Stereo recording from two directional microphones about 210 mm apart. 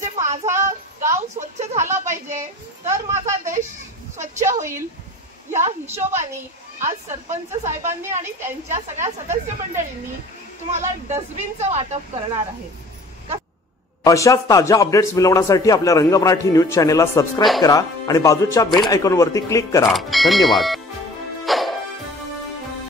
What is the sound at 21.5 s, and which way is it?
Music, centre (ahead or behind).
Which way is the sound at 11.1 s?
30° right (ahead or behind).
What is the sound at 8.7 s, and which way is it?
A woman's voice, 35° right (ahead or behind).